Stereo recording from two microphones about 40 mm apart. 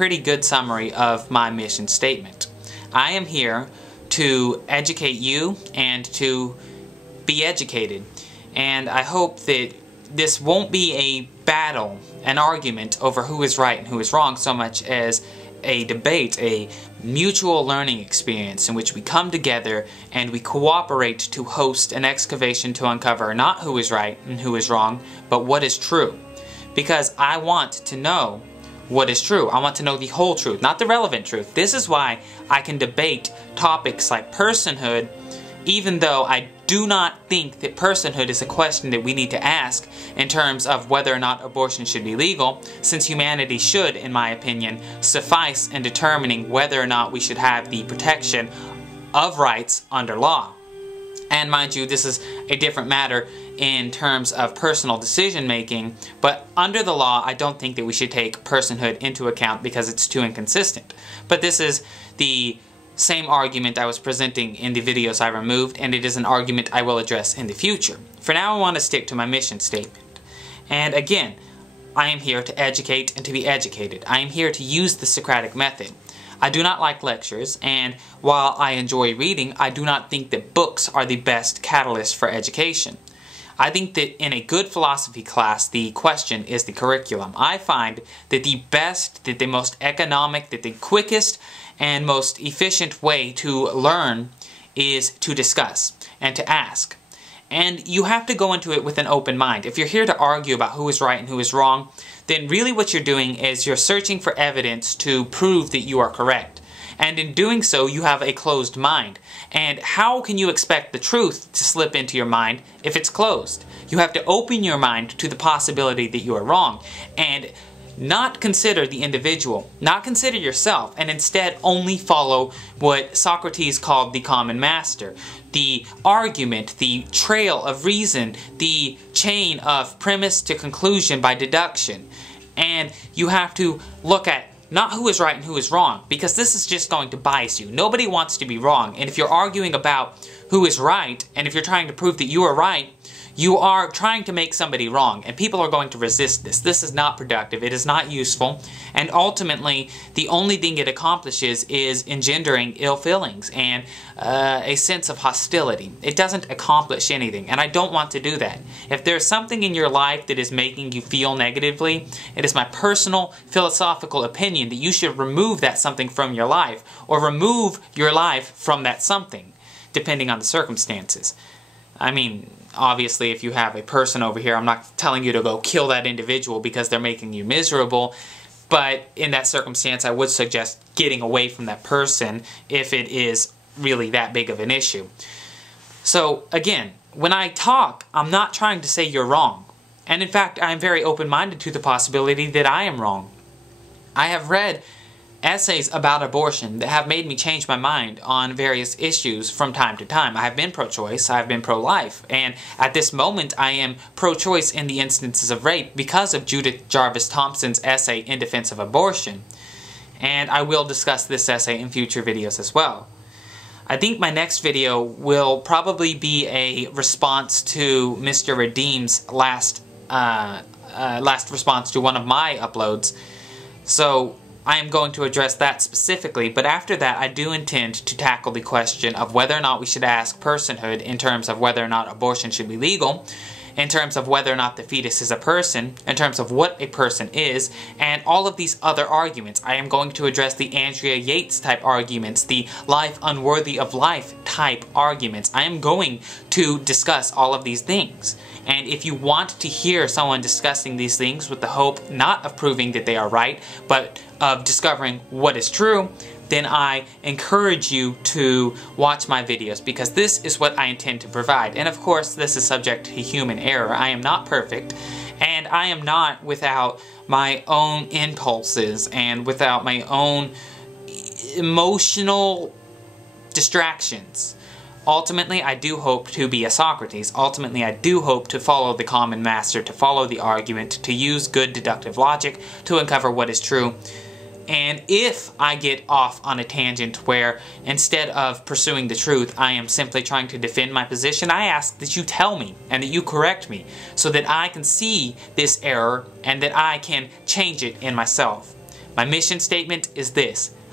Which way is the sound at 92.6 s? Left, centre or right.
Centre.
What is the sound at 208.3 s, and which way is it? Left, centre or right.
Speech, centre.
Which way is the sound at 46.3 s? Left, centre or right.
Centre.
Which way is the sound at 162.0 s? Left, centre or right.
Centre.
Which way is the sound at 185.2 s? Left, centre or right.
Centre.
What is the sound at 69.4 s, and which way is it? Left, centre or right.
Speech, centre.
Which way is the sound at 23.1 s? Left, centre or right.
Centre.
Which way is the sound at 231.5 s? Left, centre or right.
Centre.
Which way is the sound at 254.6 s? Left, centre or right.
Centre.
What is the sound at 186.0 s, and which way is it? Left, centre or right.
Speech, centre.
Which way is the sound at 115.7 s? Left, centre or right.
Centre.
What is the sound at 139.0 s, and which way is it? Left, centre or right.
Speech, centre.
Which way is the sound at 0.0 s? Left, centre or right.
Centre.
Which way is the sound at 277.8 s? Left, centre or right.
Centre.